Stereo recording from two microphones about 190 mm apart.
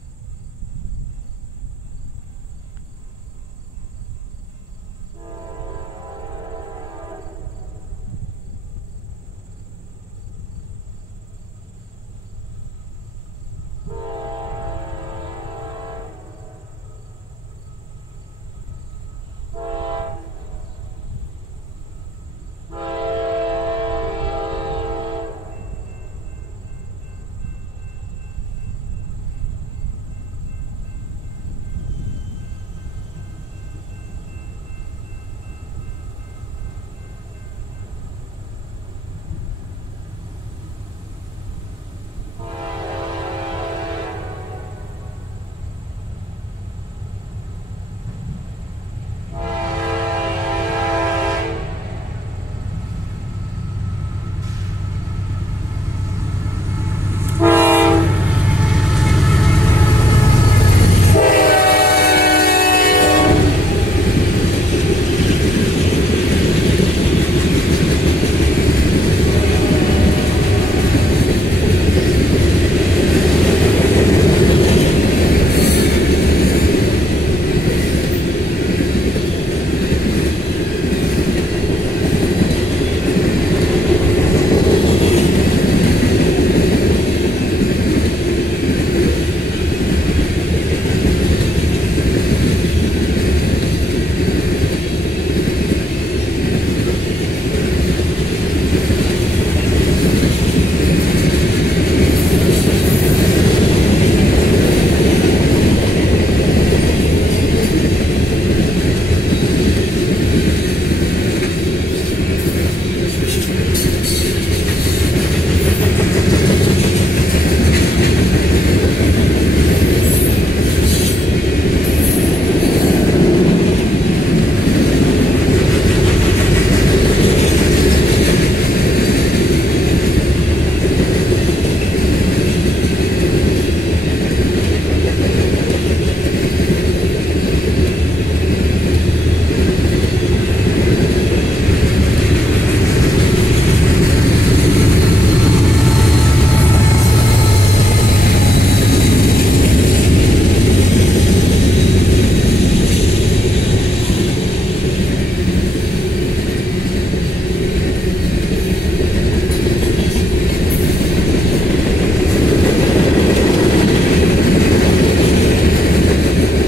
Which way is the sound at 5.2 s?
25° right (ahead or behind).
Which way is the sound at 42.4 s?
25° right (ahead or behind).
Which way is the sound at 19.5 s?
25° right (ahead or behind).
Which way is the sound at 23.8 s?
25° right (ahead or behind).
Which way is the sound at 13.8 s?
25° right (ahead or behind).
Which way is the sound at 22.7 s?
25° right (ahead or behind).